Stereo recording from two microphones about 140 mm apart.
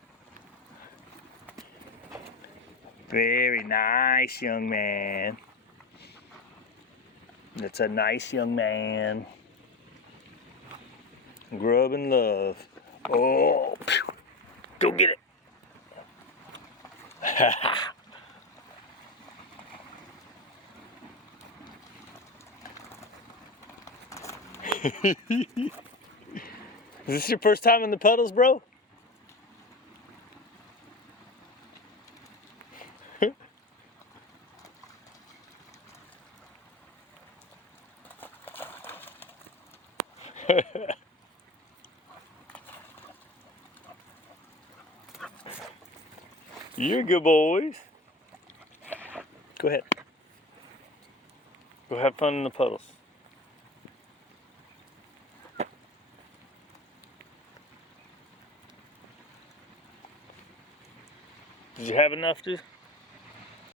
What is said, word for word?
Very nice, young man. That's a nice young man. Grub and love. Oh, phew. Go get it. Is this your first time in the puddles, bro? You're good boys. Go ahead. Go have fun in the puddles. Did you have enough to?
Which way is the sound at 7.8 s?
90° left.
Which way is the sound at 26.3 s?
90° left.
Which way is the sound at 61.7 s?
60° left (ahead or behind).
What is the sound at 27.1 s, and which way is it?
Speech, 90° left.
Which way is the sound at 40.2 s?
60° left (ahead or behind).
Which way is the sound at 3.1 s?
90° left.